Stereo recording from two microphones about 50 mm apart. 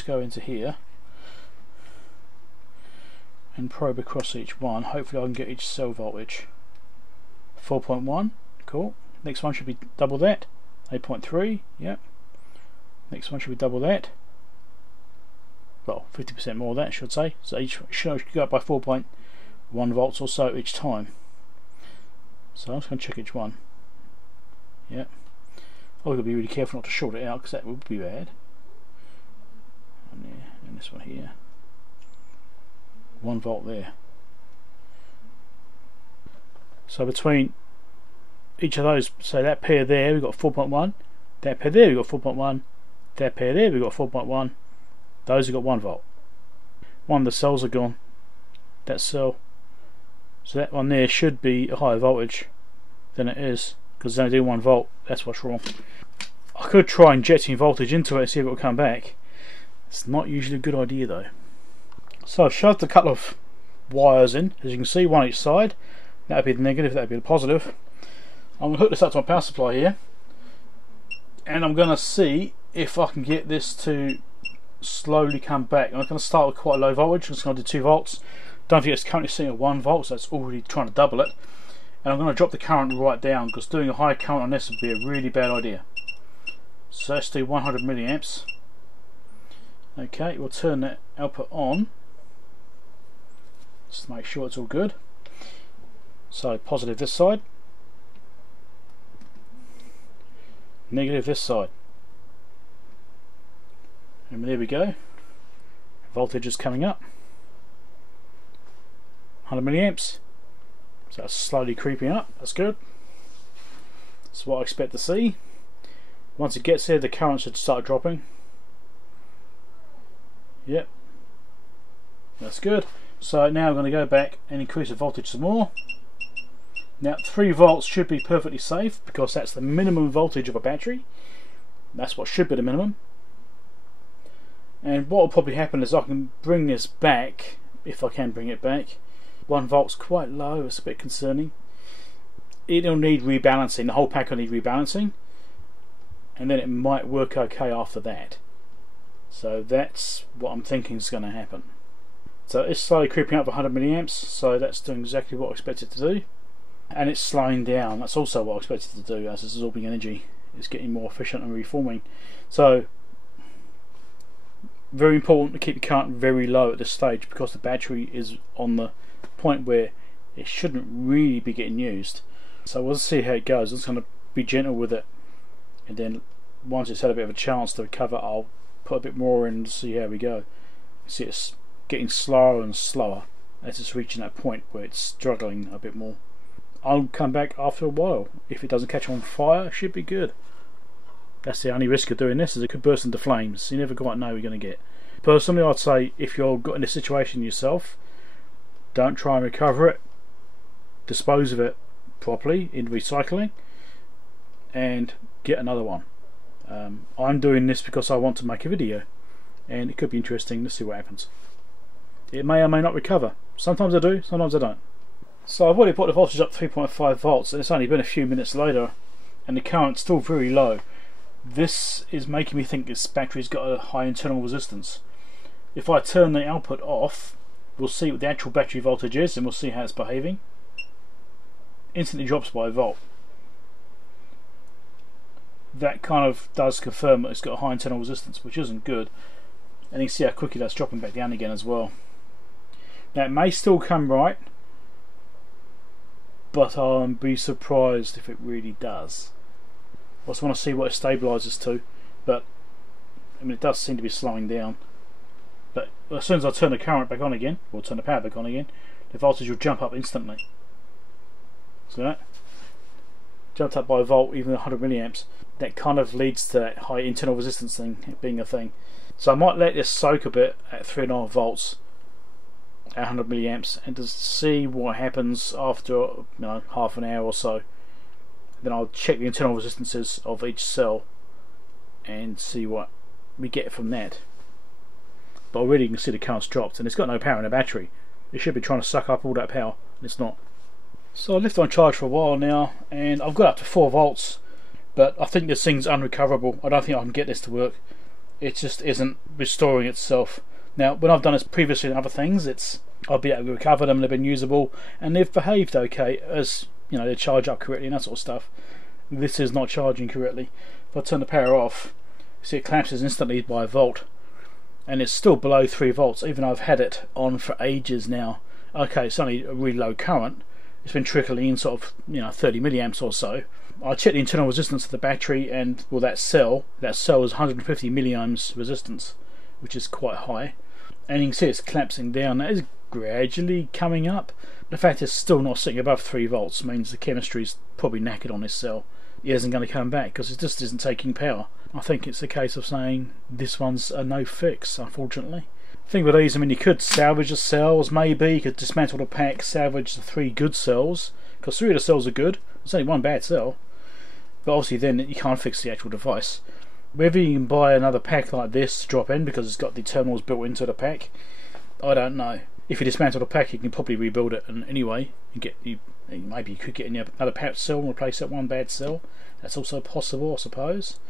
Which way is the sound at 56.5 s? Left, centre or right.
Left.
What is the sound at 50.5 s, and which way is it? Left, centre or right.
Speech, left.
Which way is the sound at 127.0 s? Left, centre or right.
Centre.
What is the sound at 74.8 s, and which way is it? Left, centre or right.
Speech, centre.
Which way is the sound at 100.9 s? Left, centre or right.
Left.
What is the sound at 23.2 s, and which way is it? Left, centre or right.
Speech, centre.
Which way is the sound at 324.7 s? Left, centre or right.
Left.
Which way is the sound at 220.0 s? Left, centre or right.
Left.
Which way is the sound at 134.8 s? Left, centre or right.
Left.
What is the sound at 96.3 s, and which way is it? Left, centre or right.
Speech, left.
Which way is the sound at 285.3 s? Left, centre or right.
Left.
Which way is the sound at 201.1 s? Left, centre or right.
Left.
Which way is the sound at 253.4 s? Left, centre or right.
Left.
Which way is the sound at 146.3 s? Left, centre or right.
Left.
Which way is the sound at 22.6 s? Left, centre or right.
Centre.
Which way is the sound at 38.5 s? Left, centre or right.
Left.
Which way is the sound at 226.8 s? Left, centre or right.
Centre.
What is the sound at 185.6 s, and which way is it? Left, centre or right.
Speech, left.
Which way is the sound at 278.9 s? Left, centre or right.
Left.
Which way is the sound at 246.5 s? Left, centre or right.
Left.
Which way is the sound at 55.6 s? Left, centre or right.
Centre.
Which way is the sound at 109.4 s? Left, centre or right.
Left.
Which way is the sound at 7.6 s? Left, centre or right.
Centre.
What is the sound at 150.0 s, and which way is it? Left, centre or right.
Speech, left.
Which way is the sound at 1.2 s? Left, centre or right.
Left.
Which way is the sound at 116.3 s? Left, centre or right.
Left.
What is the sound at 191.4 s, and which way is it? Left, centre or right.
Speech, left.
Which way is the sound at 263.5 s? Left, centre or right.
Left.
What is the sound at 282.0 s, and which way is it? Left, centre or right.
Speech, left.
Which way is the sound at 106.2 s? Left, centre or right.
Left.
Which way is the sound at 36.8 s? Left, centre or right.
Left.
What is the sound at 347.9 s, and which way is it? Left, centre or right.
Speech, left.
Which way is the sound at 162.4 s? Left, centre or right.
Left.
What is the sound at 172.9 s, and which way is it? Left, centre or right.
Speech, left.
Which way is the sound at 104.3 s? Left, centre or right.
Centre.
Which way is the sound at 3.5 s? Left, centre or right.
Centre.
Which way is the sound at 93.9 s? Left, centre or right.
Left.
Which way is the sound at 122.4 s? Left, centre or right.
Left.